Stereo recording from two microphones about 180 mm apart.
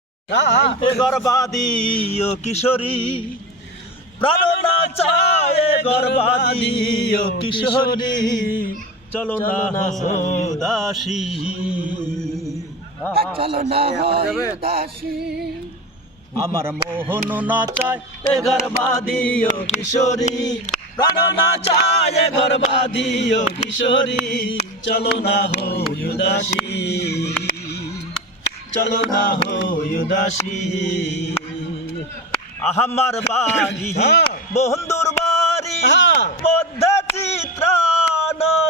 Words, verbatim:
গর্বাদি ও কিশোরী প্রাণ না চায় গর্বাদি ও কিশোরী চলো না উদাসী চলো না উদাসী আমার মোহন না চায় গর্বাদি ও কিশোরী প্রাণ না চায় গর্বাদি ও কিশোরী চলো না উদাসী চলো না উদাসী আমার বাড়ি বন্ধুর বাড়ি মধ্যে চিত্রা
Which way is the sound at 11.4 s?
5° right (ahead or behind).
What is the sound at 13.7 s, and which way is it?
Speech, 30° right (ahead or behind).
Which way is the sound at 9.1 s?
5° left (ahead or behind).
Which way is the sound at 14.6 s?
55° right (ahead or behind).